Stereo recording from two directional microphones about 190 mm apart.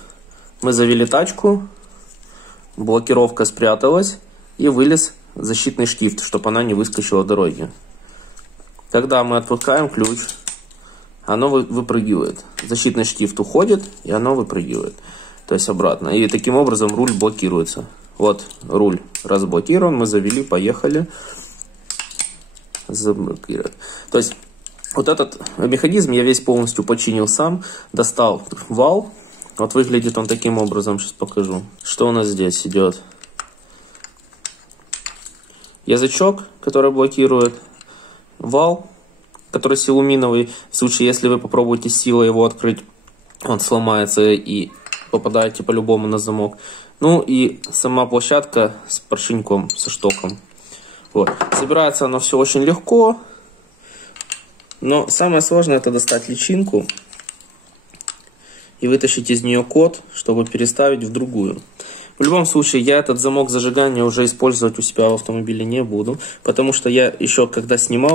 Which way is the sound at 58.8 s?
45° left (ahead or behind).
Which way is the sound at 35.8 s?
25° left (ahead or behind).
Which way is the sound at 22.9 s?
20° left (ahead or behind).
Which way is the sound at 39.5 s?
25° left (ahead or behind).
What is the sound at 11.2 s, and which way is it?
Speech, 20° left (ahead or behind).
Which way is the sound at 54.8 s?
40° left (ahead or behind).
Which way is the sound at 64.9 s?
40° left (ahead or behind).